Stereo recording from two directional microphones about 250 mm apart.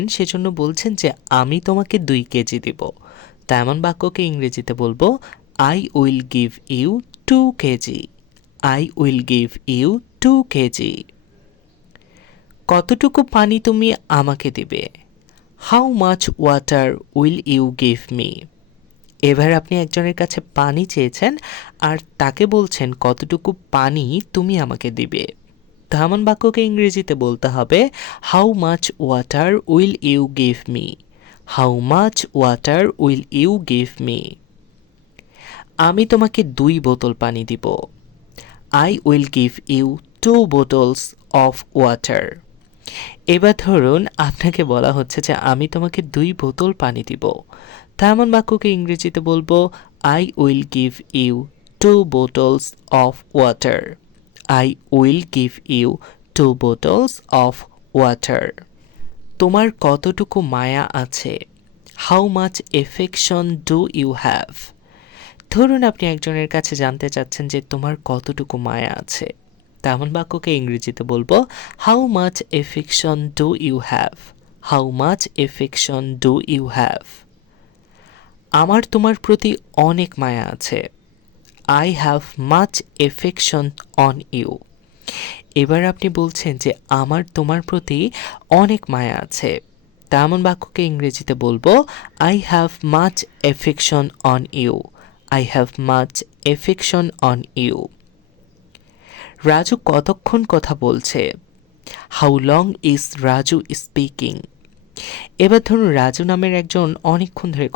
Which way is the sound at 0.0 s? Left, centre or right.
Left.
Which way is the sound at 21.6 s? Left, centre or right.
Left.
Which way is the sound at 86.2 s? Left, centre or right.
Left.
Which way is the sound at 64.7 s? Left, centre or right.
Left.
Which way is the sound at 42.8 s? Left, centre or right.
Left.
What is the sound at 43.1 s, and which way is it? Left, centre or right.
Speech, left.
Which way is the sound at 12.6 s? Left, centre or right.
Left.